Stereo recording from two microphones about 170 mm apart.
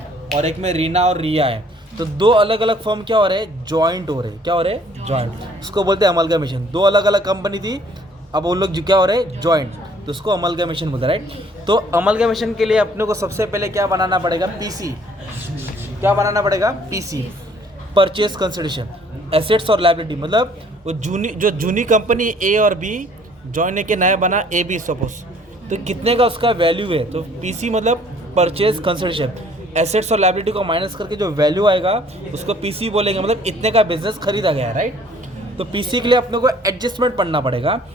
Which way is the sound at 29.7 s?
40° right (ahead or behind).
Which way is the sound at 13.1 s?
20° right (ahead or behind).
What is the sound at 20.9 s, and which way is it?
A man's voice, 45° right (ahead or behind).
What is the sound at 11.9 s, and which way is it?
A man's voice, 5° right (ahead or behind).